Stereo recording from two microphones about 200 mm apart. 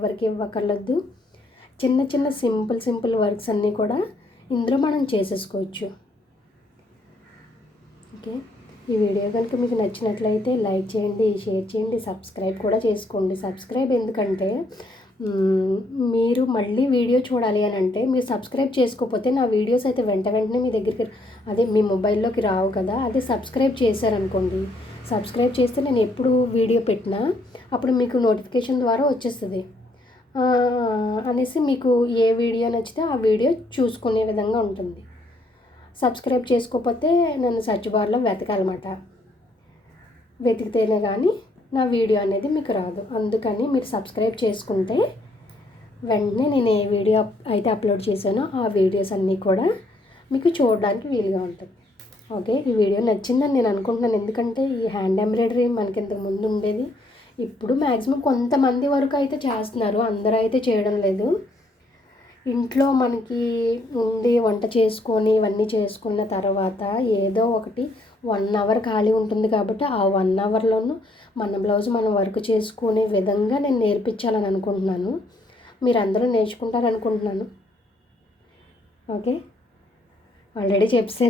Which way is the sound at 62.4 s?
20° left (ahead or behind).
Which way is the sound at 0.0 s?
25° left (ahead or behind).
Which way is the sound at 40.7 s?
25° left (ahead or behind).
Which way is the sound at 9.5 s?
25° left (ahead or behind).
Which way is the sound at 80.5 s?
25° left (ahead or behind).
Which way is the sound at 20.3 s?
20° left (ahead or behind).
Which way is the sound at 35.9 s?
25° left (ahead or behind).